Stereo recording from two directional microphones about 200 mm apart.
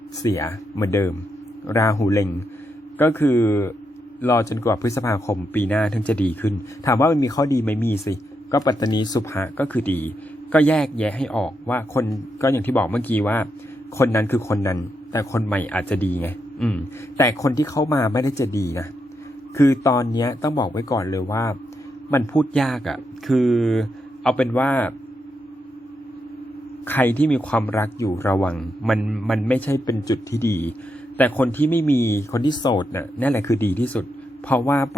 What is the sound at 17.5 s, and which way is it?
Speech, 15° left (ahead or behind).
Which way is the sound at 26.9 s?
10° left (ahead or behind).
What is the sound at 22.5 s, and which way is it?
Speech, centre (ahead or behind).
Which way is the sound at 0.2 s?
15° left (ahead or behind).